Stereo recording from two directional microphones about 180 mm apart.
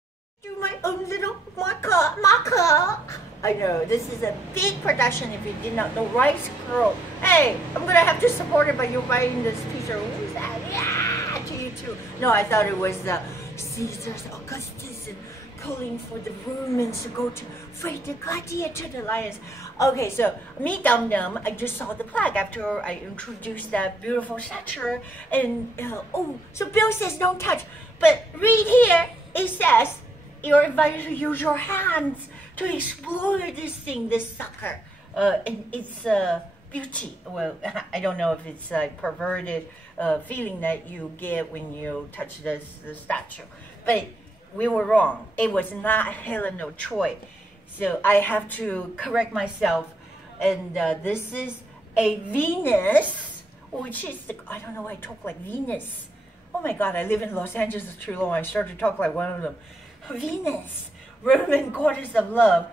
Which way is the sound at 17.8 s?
15° left (ahead or behind).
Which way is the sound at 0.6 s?
15° left (ahead or behind).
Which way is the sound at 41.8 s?
10° left (ahead or behind).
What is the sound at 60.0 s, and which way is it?
A man's voice, centre (ahead or behind).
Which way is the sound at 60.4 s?
15° left (ahead or behind).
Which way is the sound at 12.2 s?
15° left (ahead or behind).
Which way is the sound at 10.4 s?
15° left (ahead or behind).